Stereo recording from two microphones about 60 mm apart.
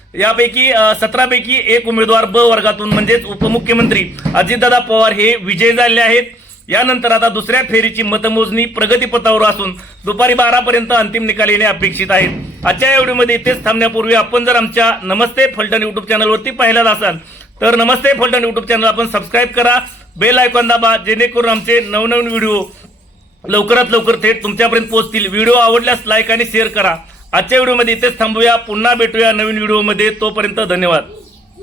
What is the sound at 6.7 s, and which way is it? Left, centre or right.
A man's voice, left.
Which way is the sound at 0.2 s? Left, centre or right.
Left.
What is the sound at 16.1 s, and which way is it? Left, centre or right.
A man's voice, left.